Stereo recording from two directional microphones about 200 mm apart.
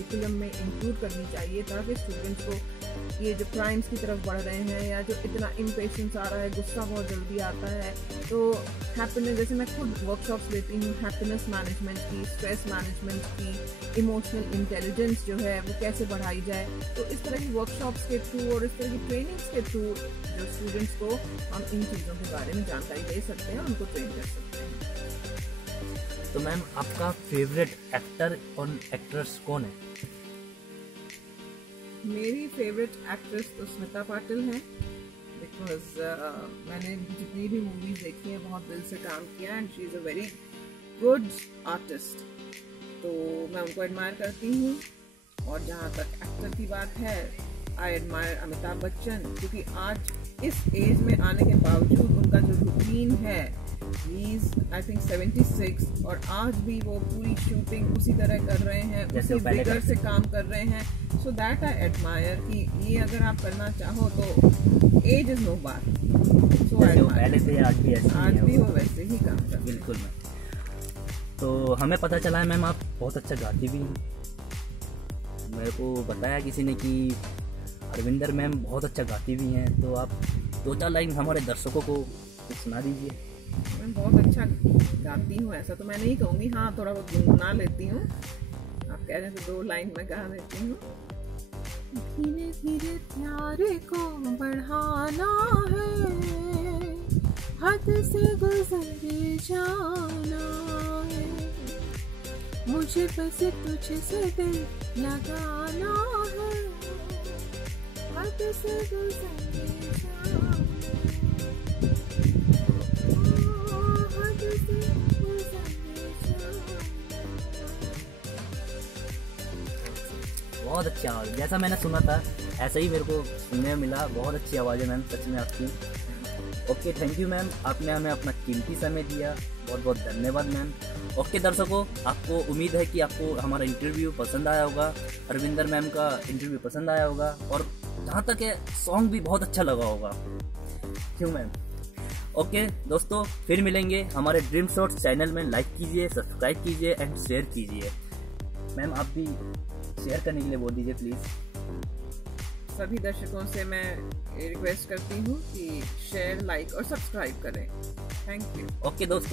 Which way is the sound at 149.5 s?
Centre (ahead or behind).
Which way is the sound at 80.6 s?
25° left (ahead or behind).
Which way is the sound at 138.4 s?
20° left (ahead or behind).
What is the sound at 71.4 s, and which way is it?
Speech, 15° left (ahead or behind).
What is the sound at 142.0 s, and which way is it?
Music, centre (ahead or behind).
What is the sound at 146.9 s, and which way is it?
Speech, 10° left (ahead or behind).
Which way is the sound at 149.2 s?
15° left (ahead or behind).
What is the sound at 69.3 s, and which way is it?
Music, 5° right (ahead or behind).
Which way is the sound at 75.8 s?
20° left (ahead or behind).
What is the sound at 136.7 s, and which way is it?
Speech, 15° left (ahead or behind).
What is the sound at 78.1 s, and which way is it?
Speech, 20° left (ahead or behind).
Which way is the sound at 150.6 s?
Centre (ahead or behind).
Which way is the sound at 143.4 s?
25° left (ahead or behind).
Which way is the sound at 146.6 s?
Centre (ahead or behind).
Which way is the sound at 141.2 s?
15° left (ahead or behind).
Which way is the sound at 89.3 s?
5° right (ahead or behind).